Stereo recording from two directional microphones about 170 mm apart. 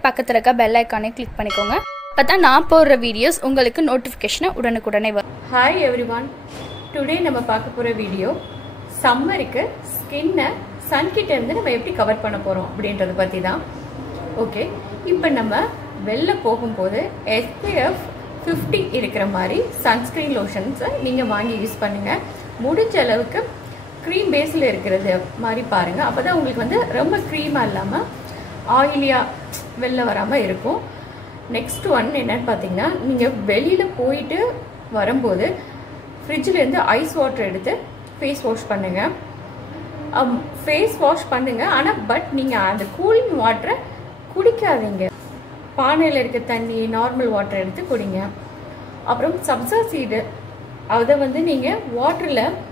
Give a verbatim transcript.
பக்கத்துல இருக்க பெல் ஐகானை கிளிக் பண்ணிக்கோங்க. அப்பதான் நான் போடுற வீடியோஸ் உங்களுக்கு நோட்டிஃபிகேஷனை உடனுக்குடனே வரும். ஹாய் எவ்ரிவன், டுடே நம்ம பார்க்க போற வீடியோ சம்மருக்கு ஸ்கின்னை சன் கிட்ட இருந்து நம்ம எப்படி கவர் பண்ண போறோம் அப்படின்றத பத்தி தான். ஓகே, இப்போ நம்ம வெளில போகும்போது எஸ் பி எஃப் ஃபிஃப்டி இருக்கிற மாதிரி சன்ஸ்கிரீன் லோஷன்ஸை நீங்கள் வாங்கி யூஸ் பண்ணுங்கள். முடிஞ்ச அளவுக்கு க்ரீம் பேஸில் இருக்கிறது மாதிரி பாருங்கள். அப்போ தான் உங்களுக்கு வந்து ரொம்ப க்ரீமாக இல்லாமல் ஆயிலியாக வெளில வராமல் இருக்கும். நெக்ஸ்ட் ஒன் என்னன்னு பார்த்தீங்கன்னா, நீங்கள் வெளியில் போயிட்டு வரும்போது ஃப்ரிட்ஜிலேருந்து ஐஸ் வாட்டர் எடுத்து ஃபேஸ் வாஷ் பண்ணுங்கள். ஃபேஸ் வாஷ் பண்ணுங்கள், ஆனால் பட் நீங்கள் அந்த கூலிங் வாட்டரை குடிக்காதீங்க. பானையில் இருக்க தண்ணி நார்மல் வாட்டர் எடுத்து குடிங்க. அப்புறம் சப்ஸா சீடு அதை வந்து நீங்கள் வாட்டரில்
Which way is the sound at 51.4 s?
15° left (ahead or behind).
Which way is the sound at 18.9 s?
15° left (ahead or behind).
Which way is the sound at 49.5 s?
15° left (ahead or behind).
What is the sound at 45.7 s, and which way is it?
A woman's voice, 15° left (ahead or behind).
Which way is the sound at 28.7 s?
15° left (ahead or behind).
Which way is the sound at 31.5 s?
15° left (ahead or behind).